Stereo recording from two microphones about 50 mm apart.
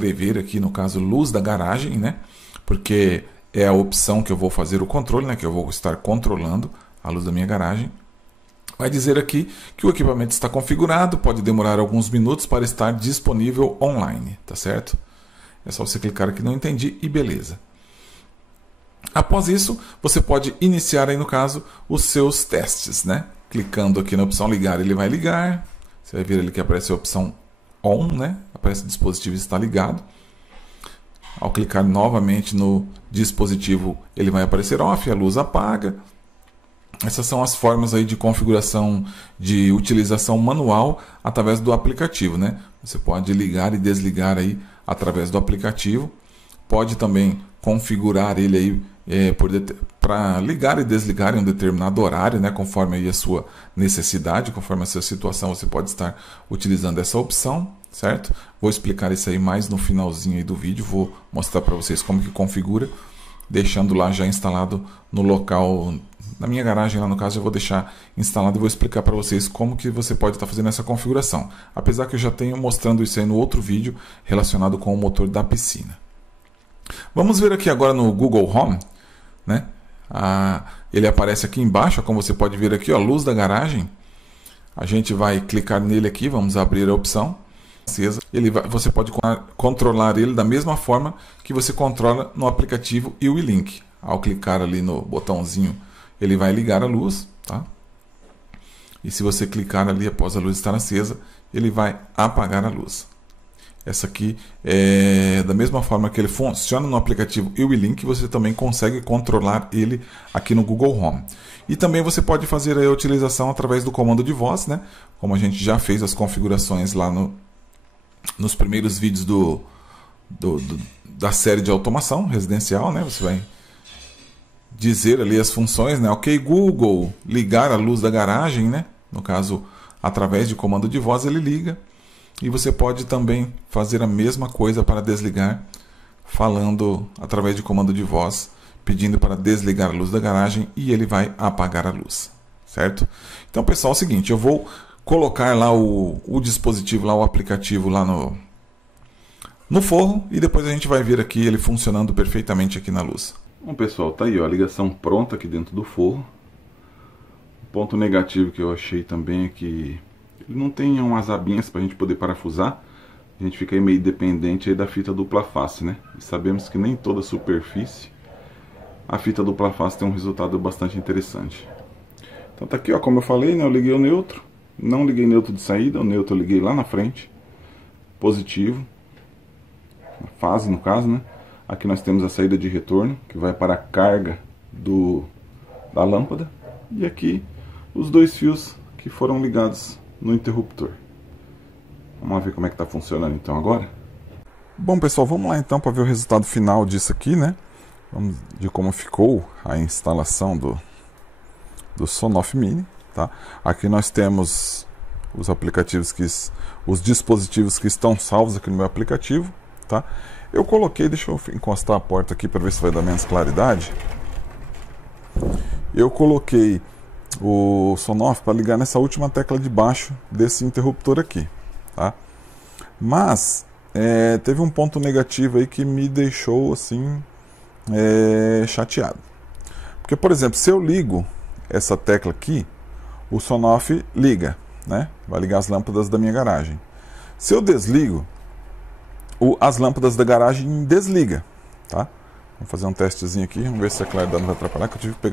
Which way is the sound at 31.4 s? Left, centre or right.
Centre.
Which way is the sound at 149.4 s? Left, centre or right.
Centre.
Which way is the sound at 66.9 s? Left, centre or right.
Centre.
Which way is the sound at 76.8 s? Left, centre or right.
Centre.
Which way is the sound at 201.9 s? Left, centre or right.
Centre.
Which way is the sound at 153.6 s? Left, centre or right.
Centre.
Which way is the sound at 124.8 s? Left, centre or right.
Centre.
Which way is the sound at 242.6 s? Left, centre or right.
Centre.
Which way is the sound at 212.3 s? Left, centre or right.
Centre.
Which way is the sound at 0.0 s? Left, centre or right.
Centre.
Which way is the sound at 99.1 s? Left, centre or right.
Centre.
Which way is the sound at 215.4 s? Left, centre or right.
Centre.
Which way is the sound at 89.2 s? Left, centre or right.
Centre.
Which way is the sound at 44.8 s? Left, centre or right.
Centre.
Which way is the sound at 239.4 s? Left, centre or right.
Centre.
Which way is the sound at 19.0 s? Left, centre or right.
Centre.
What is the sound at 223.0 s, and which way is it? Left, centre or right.
Speech, centre.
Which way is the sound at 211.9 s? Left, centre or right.
Centre.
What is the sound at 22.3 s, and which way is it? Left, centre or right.
Speech, centre.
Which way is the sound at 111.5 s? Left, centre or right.
Centre.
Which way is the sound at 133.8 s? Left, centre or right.
Centre.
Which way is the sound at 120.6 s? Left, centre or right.
Centre.